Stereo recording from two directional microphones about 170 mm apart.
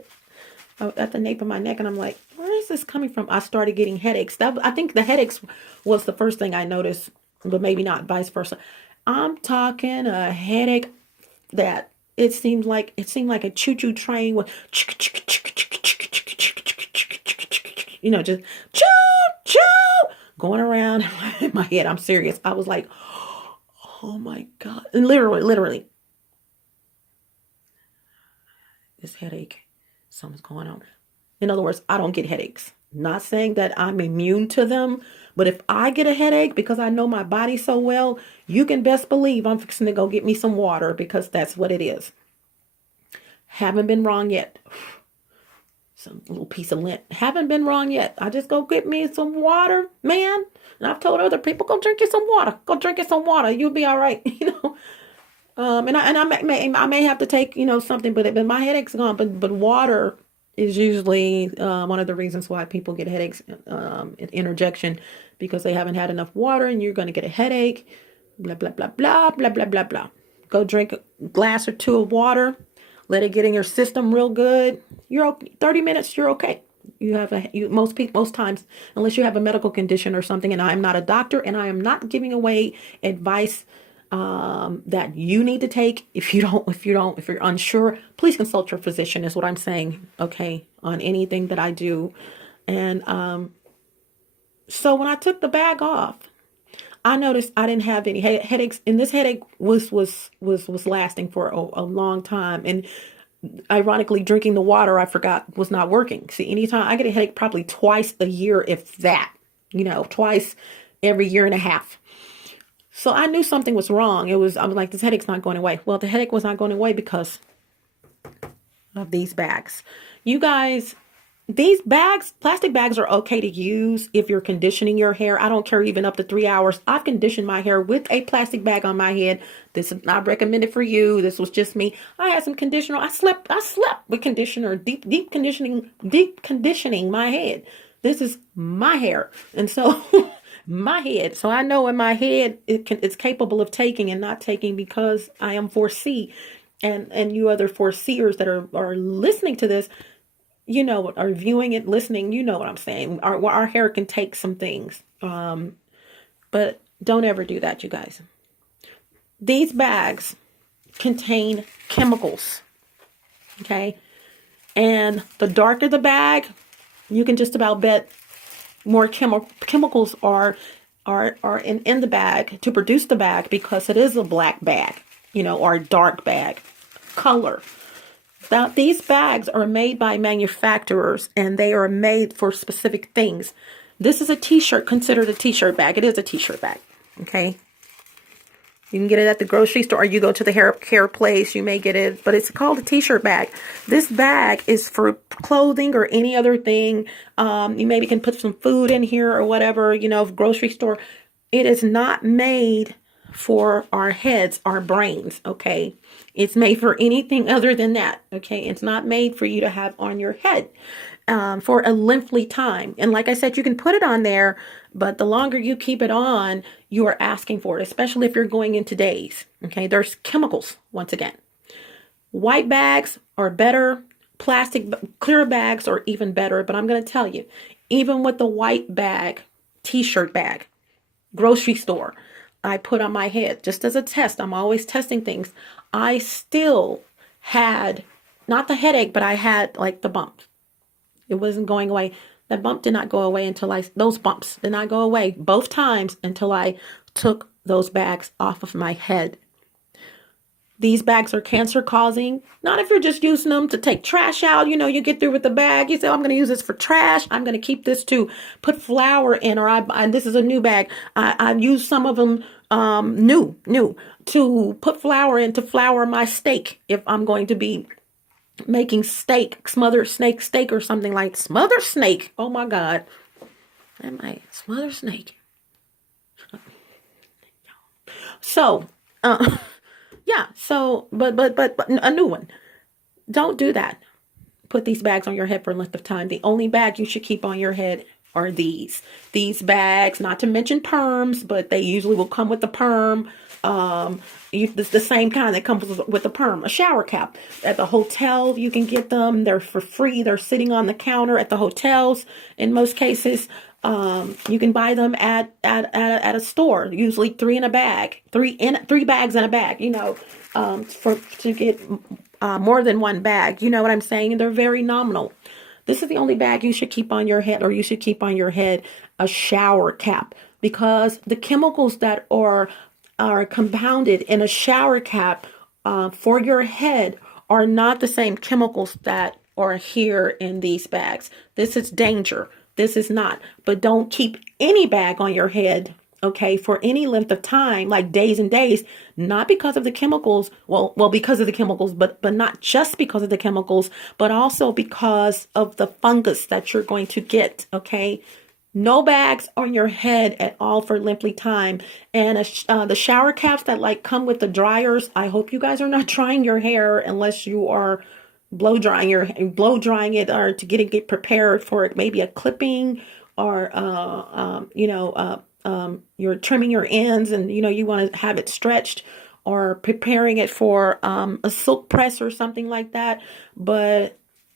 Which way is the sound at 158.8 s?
40° right (ahead or behind).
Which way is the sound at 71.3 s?
25° right (ahead or behind).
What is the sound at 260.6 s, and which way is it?
A woman's voice, 25° right (ahead or behind).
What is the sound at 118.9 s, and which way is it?
Speech, 20° right (ahead or behind).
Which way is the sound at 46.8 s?
40° right (ahead or behind).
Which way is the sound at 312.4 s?
20° right (ahead or behind).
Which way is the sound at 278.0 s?
40° right (ahead or behind).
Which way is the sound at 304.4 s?
40° right (ahead or behind).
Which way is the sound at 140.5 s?
40° right (ahead or behind).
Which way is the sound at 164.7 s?
35° right (ahead or behind).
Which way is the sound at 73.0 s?
25° right (ahead or behind).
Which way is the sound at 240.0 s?
35° right (ahead or behind).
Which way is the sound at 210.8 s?
30° right (ahead or behind).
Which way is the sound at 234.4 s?
30° right (ahead or behind).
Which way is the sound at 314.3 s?
40° right (ahead or behind).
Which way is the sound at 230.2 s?
20° right (ahead or behind).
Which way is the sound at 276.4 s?
35° right (ahead or behind).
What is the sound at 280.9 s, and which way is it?
Speech, 30° right (ahead or behind).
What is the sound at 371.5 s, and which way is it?
Speech, 45° right (ahead or behind).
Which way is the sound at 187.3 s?
15° right (ahead or behind).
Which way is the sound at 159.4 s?
35° right (ahead or behind).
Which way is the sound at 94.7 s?
45° right (ahead or behind).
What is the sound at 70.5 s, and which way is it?
Speech, 45° right (ahead or behind).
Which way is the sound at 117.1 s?
40° right (ahead or behind).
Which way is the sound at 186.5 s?
20° right (ahead or behind).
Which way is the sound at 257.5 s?
30° right (ahead or behind).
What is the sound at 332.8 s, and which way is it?
Speech, 35° right (ahead or behind).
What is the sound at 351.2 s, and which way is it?
Speech, 40° right (ahead or behind).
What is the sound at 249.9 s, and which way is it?
Whispering, 25° right (ahead or behind).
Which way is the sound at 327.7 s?
35° right (ahead or behind).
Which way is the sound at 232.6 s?
20° right (ahead or behind).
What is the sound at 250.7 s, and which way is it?
Speech, 40° right (ahead or behind).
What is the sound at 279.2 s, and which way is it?
A woman's voice, 25° right (ahead or behind).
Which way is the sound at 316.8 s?
35° right (ahead or behind).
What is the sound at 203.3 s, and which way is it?
Speech, 35° right (ahead or behind).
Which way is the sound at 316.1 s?
65° right (ahead or behind).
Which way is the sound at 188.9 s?
10° right (ahead or behind).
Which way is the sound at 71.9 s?
40° right (ahead or behind).